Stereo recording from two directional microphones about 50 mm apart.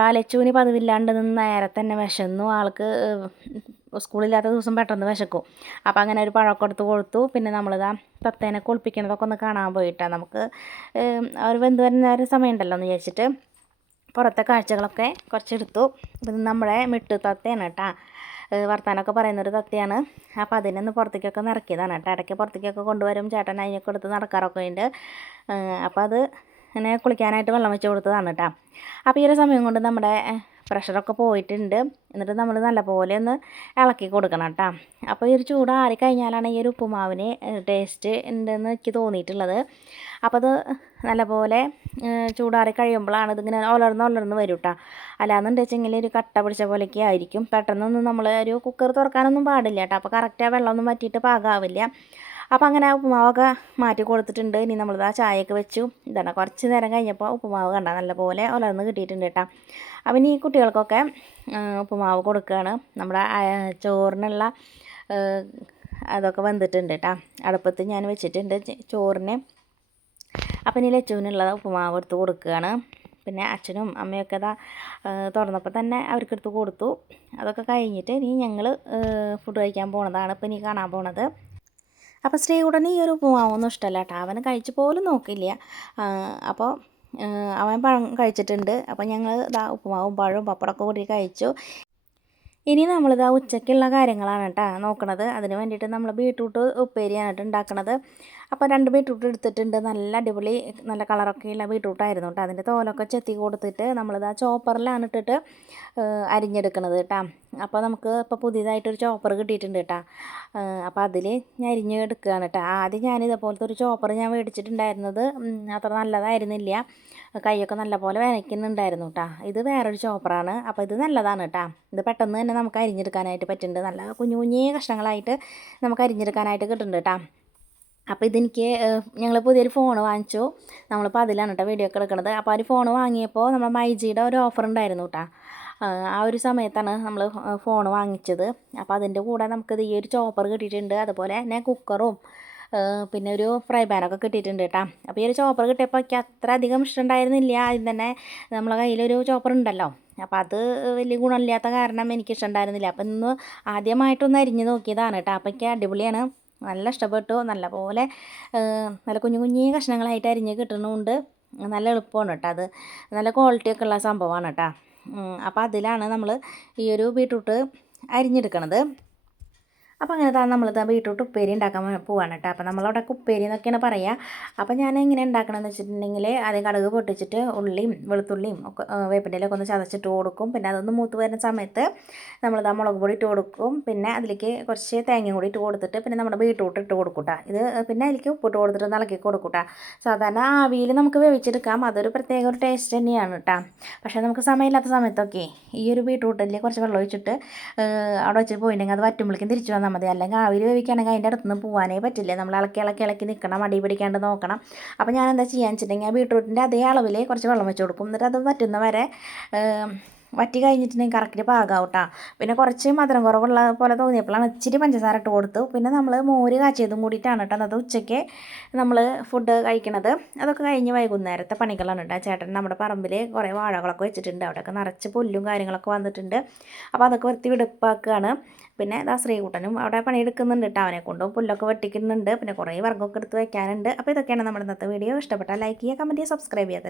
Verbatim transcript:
ലച്ചുവിന് പതിവില്ലാണ്ട് നിന്ന് നേരെ തന്നെ വിശന്നു. ആൾക്ക് സ്കൂളില്ലാത്ത ദിവസം പെട്ടെന്ന് വിശക്കും. അപ്പോൾ അങ്ങനെ ഒരു പഴമൊക്കെ എടുത്ത് കൊടുത്തു. പിന്നെ നമ്മളിതാ തത്തേനെ കുളിപ്പിക്കണതൊക്കെ ഒന്ന് കാണാൻ പോയിട്ടാണ്. നമുക്ക് അവർ വെന്ത് വരുന്ന ഒരു സമയമുണ്ടല്ലോ എന്ന് വിചാരിച്ചിട്ട് പുറത്തെ കാഴ്ചകളൊക്കെ കുറച്ചെടുത്തു. ഇത് നമ്മുടെ മിട്ടു തത്തയാണ് കേട്ടോ. വർത്താനമൊക്കെ പറയുന്നൊരു തത്തയാണ്. അപ്പോൾ അതിനൊന്ന് പുറത്തേക്കൊക്കെ നിറക്കിയതാണ് കേട്ടോ. ഇടയ്ക്ക് പുറത്തേക്കൊക്കെ കൊണ്ടുവരും. ചേട്ടൻ അതിനൊക്കെ എടുത്ത് നടക്കാറൊക്കെ ഉണ്ട്. അപ്പോൾ അത് അങ്ങനെ കുളിക്കാനായിട്ട് വെള്ളം വെച്ച് കൊടുത്തതാണ് കേട്ടോ. അപ്പോൾ ഈ ഒരു സമയം കൊണ്ട് നമ്മുടെ പ്രഷറൊക്കെ പോയിട്ടുണ്ട്. എന്നിട്ട് നമ്മൾ നല്ലപോലെ ഒന്ന് ഇളക്കി കൊടുക്കണം കേട്ടോ. അപ്പോൾ ഈ ഒരു ചൂട് ആറിക്കഴിഞ്ഞാലാണ് ഈ ഒരു ഉപ്പുമാവിന് ടേസ്റ്റ് ഉണ്ടെന്ന് എനിക്ക് തോന്നിയിട്ടുള്ളത്. അപ്പോൾ അത് നല്ലപോലെ ചൂടാറി കഴിയുമ്പോഴാണ് ഇതിങ്ങനെ ഒലർന്ന് ഒലർന്ന് വരും കേട്ടോ. അല്ലാന്നുണ്ട് വെച്ചെങ്കിൽ ഒരു കട്ട പിടിച്ച പോലെയൊക്കെ ആയിരിക്കും. പെട്ടെന്നൊന്നും നമ്മൾ ഒരു കുക്കർ തുറക്കാനൊന്നും പാടില്ല കേട്ടോ. അപ്പോൾ കറക്റ്റ് ആ വെള്ളമൊന്നും വറ്റിയിട്ട് പാകാവില്ല. അപ്പോൾ അങ്ങനെ ആ ഉപ്പുമാവൊക്കെ മാറ്റി കൊടുത്തിട്ടുണ്ട്. ഇനി നമ്മളിത് ആ ചായയൊക്കെ വെച്ചു. ഇതാണ് കുറച്ച് നേരം കഴിഞ്ഞപ്പോൾ ഉപ്പുമാവ് കണ്ട നല്ലപോലെ ഒലർന്ന് കിട്ടിയിട്ടുണ്ട് കേട്ടോ. അപ്പം ഇനി ഈ കുട്ടികൾക്കൊക്കെ ഉപ്പുമാവ് കൊടുക്കുകയാണ്. നമ്മുടെ ചോറിനുള്ള അതൊക്കെ വെന്തിട്ടുണ്ട് കേട്ടോ. അടുപ്പത്ത് ഞാൻ വെച്ചിട്ടുണ്ട് ചോറിന്. അപ്പം ഇനി ലച്ചുവിനുള്ള ഉപ്പുമാവ് എടുത്ത് കൊടുക്കുകയാണ്. പിന്നെ അച്ഛനും അമ്മയൊക്കെ ഇതാ തുറന്നപ്പോൾ തന്നെ അവർക്കെടുത്ത് കൊടുത്തു. അതൊക്കെ കഴിഞ്ഞിട്ട് ഇനി ഞങ്ങൾ ഫുഡ് കഴിക്കാൻ പോണതാണ് ഇപ്പോൾ ഇനി കാണാൻ പോണത്. അപ്പോൾ ശ്രീകുട്ടന് ഈ ഒരു ഉപ്പുമാവൊന്നും ഇഷ്ടമല്ല കേട്ടോ. അവന് കഴിച്ച് പോലും നോക്കില്ല. അപ്പോൾ അവൻ പഴം കഴിച്ചിട്ടുണ്ട്. അപ്പോൾ ഞങ്ങൾ ഇതാ ഉപ്പുമാവും പഴവും പപ്പടമൊക്കെ കൂടി കഴിച്ചു. ഇനി നമ്മളിതാ ഉച്ചയ്ക്കുള്ള കാര്യങ്ങളാണ് കേട്ടോ നോക്കണത്. അതിന് വേണ്ടിയിട്ട് നമ്മൾ ബീട്രൂട്ട് ഉപ്പേരിയാണ് ഉണ്ടാക്കണത്. അപ്പോൾ രണ്ട് ബീട്രൂട്ട് എടുത്തിട്ടുണ്ട്. നല്ല അടിപൊളി നല്ല കളറൊക്കെയുള്ള ബീട്രൂട്ടായിരുന്നു കേട്ടോ. അതിൻ്റെ തോലൊക്കെ ചെത്തി കൊടുത്തിട്ട് നമ്മളിതാ ചോപ്പറിലാണ് ഇട്ടിട്ട് അരിഞ്ഞെടുക്കണത് കേട്ടോ. അപ്പോൾ നമുക്ക് ഇപ്പോൾ പുതിയതായിട്ടൊരു ചോപ്പർ കിട്ടിയിട്ടുണ്ട് കേട്ടോ. അപ്പോൾ അതിൽ ഞാൻ അരിഞ്ഞ് എടുക്കുകയാണ് കേട്ടോ. ആദ്യം ഞാൻ ഇതേപോലത്തെ ഒരു ചോപ്പർ ഞാൻ മേടിച്ചിട്ടുണ്ടായിരുന്നത് അത്ര നല്ലതായിരുന്നില്ല. കൈയൊക്കെ നല്ലപോലെ വേനയ്ക്കുന്നുണ്ടായിരുന്നു കേട്ടോ. ഇത് വേറൊരു ചോപ്പറാണ്. അപ്പോൾ ഇത് നല്ലതാണ് കേട്ടോ. ഇത് പെട്ടെന്ന് തന്നെ നമുക്ക് അരിഞ്ഞെടുക്കാനായിട്ട് പറ്റുന്നുണ്ട്. നല്ല കുഞ്ഞു കുഞ്ഞേ കഷ്ണങ്ങളായിട്ട് നമുക്ക് അരിഞ്ഞെടുക്കാനായിട്ട് കിട്ടുന്നുണ്ട് കേട്ടോ. അപ്പോൾ ഇതെനിക്ക് ഞങ്ങൾ പുതിയൊരു ഫോൺ വാങ്ങിച്ചു. നമ്മളിപ്പോൾ അതിലാണ് കേട്ടോ വീഡിയോ ഒക്കെ എടുക്കുന്നത്. അപ്പോൾ ആ ഒരു ഫോൺ വാങ്ങിയപ്പോൾ നമ്മൾ മൈജിയുടെ ഒരു ഓഫർ ഉണ്ടായിരുന്നു കേട്ടോ. ആ ഒരു സമയത്താണ് നമ്മൾ ഫോൺ വാങ്ങിച്ചത്. അപ്പോൾ അതിൻ്റെ കൂടെ നമുക്കിത് ഈ ഒരു ചോപ്പർ കിട്ടിയിട്ടുണ്ട്. അതുപോലെ തന്നെ കുക്കറും പിന്നെ ഒരു ഫ്രൈ പാനൊക്കെ കിട്ടിയിട്ടുണ്ട് കേട്ടോ. അപ്പോൾ ഈ ഒരു ചോപ്പർ കിട്ടിയപ്പോൾ എനിക്ക് അത്ര അധികം ഇഷ്ടമുണ്ടായിരുന്നില്ല. ആദ്യം തന്നെ നമ്മളെ കയ്യിലൊരു ചോപ്പർ ഉണ്ടല്ലോ. അപ്പോൾ അത് വലിയ ഗുണമില്ലാത്ത കാരണം എനിക്ക് ഇഷ്ടമുണ്ടായിരുന്നില്ല. അപ്പോൾ ഇന്ന് ആദ്യമായിട്ടൊന്ന് അരിഞ്ഞ് നോക്കിയതാണ് കേട്ടോ. അപ്പോൾ എനിക്ക് അടിപൊളിയാണ്. നല്ല ഇഷ്ടപ്പെട്ടു. നല്ല പോലെ നല്ല കുഞ്ഞു കുഞ്ഞു കഷ്ണങ്ങളായിട്ട് അരിഞ്ഞ് കിട്ടുന്നുണ്ട്. നല്ല എളുപ്പമാണ് കേട്ടോ. അത് നല്ല ക്വാളിറ്റിയൊക്കെ ഉള്ള സംഭവമാണ് കേട്ടോ. അപ്പോൾ അതിലാണ് നമ്മൾ ഈ ഒരു ബീട്രൂട്ട് അരിഞ്ഞെടുക്കണത്. അപ്പോൾ അങ്ങനെ തന്നെ നമ്മളിത് ബീട്രൂട്ട് ഉപ്പേരി ഉണ്ടാക്കാൻ പോവാണ് കേട്ടോ. അപ്പോൾ നമ്മളവിടെ ഉപ്പേരി എന്നൊക്കെയാണ് പറയുക. അപ്പോൾ ഞാൻ എങ്ങനെ ഉണ്ടാക്കണമെന്ന് വെച്ചിട്ടുണ്ടെങ്കിൽ ആദ്യം കടുക് പൊട്ടിച്ചിട്ട് ഉള്ളിയും വെളുത്തുള്ളിയും ഒക്കെ വേപ്പിൻ്റെലൊക്കെ ഒന്ന് ചതച്ചിട്ട് കൊടുക്കും. പിന്നെ അതൊന്ന് മൂത്ത് വരുന്ന സമയത്ത് നമ്മളിത് മുളക് പൊടി ഇട്ട് കൊടുക്കും. പിന്നെ അതിലേക്ക് കുറച്ച് തേങ്ങയും കൂടി ഇട്ട് കൊടുത്തിട്ട് പിന്നെ നമ്മുടെ ബീട്രൂട്ട് ഇട്ട് കൊടുക്കും കേട്ടോ. ഇത് പിന്നെ അതിലേക്ക് ഉപ്പിട്ട് കൊടുത്തിട്ട് ഇളക്കി കൊടുക്കും കേട്ടോ. സാധാരണ ആവിയിൽ നമുക്ക് വേവിച്ചെടുക്കാം. അതൊരു പ്രത്യേക ഒരു ടേസ്റ്റ് തന്നെയാണ് കേട്ടോ. പക്ഷേ നമുക്ക് സമയമില്ലാത്ത സമയത്തൊക്കെ ഈ ഒരു ബീട്രൂട്ടിൽ കുറച്ച് വെള്ളം ഒഴിച്ചിട്ട് അവിടെ വെച്ചിട്ട് പോയിട്ടുണ്ടെങ്കിൽ അത് വറ്റുമ്പോഴേക്കും തിരിച്ചു വന്നാൽ മതി. അല്ലെങ്കിൽ ആവിയിൽ വേവിക്കുകയാണെങ്കിൽ അതിൻ്റെ അടുത്ത് നിന്ന് പോകാനേ പറ്റില്ല. നമ്മൾ ഇളക്കി ഇളക്കി ഇളക്കി നിൽക്കണം, അടി പിടിക്കാണ്ട് നോക്കണം. അപ്പോൾ ഞാൻ എന്താ ചെയ്യാന്ന് വെച്ചിട്ടുണ്ടെങ്കിൽ ആ ബീട്രൂട്ടിൻ്റെ അതേ അളവിൽ കുറച്ച് വെള്ളം വെച്ച് കൊടുക്കും. എന്നിട്ട് അത് വറ്റുന്ന വരെ വറ്റി കഴിഞ്ഞിട്ടുണ്ടെങ്കിൽ കറക്റ്റ് പാകാവും കേട്ടോ. പിന്നെ കുറച്ച് മധുരം കുറവുള്ള പോലെ തോന്നിയപ്പോഴാണ് ഇച്ചിരി പഞ്ചസാര ഇട്ട് കൊടുത്തു. പിന്നെ നമ്മൾ മോര് കാച്ചിയതും കൂടിയിട്ടാണ് കേട്ടോ അന്നത് ഉച്ചയ്ക്ക് നമ്മൾ ഫുഡ് കഴിക്കണത്. അതൊക്കെ കഴിഞ്ഞ് വൈകുന്നേരത്തെ പണികളാണ് കേട്ടോ. ചേട്ടൻ നമ്മുടെ പറമ്പിൽ കുറേ വാഴകളൊക്കെ വെച്ചിട്ടുണ്ട്. അവിടെയൊക്കെ നിറച്ച് പുല്ലും കാര്യങ്ങളൊക്കെ വന്നിട്ടുണ്ട്. അപ്പോൾ അതൊക്കെ വൃത്തി വെടുപ്പാക്കുകയാണ്. പിന്നെ ദാ ശ്രീകുട്ടനും അവിടെ പണിയെടുക്കുന്നുണ്ട് കേട്ടോ. അവനെ കൊണ്ടും പുല്ലൊക്കെ വെട്ടിക്കുന്നുണ്ട്. പിന്നെ കുറേ വർഗ്ഗമൊക്കെ എടുത്ത് വയ്ക്കാനുണ്ട്. അപ്പോൾ ഇതൊക്കെയാണ് നമ്മുടെ ഇന്നത്തെ വീഡിയോ. ഇഷ്ടപ്പെട്ടാൽ ലൈക്ക് ചെയ്യുക, കമൻറ്റ് ചെയ്യുക, സബ്സ്ക്രൈബ് ചെയ്യുക.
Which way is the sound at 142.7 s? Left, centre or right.
Centre.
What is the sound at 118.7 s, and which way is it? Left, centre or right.
A woman's voice, right.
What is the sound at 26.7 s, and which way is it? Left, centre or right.
Speech, right.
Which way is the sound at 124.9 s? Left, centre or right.
Right.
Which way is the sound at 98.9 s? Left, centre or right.
Right.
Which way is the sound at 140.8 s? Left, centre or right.
Centre.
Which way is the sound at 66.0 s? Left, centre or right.
Right.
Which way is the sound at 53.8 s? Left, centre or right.
Right.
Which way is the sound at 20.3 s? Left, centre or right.
Right.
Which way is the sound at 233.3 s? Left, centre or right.
Left.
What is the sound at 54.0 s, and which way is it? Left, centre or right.
A woman's voice, right.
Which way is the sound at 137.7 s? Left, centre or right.
Right.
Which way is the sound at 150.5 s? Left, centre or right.
Left.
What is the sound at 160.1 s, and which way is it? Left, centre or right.
Speech, right.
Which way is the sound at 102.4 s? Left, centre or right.
Right.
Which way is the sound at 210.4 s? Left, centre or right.
Centre.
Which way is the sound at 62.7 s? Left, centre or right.
Right.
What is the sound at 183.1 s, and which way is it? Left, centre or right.
Speech, centre.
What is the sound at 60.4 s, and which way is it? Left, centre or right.
A woman's voice, right.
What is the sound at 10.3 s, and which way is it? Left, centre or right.
Speech, right.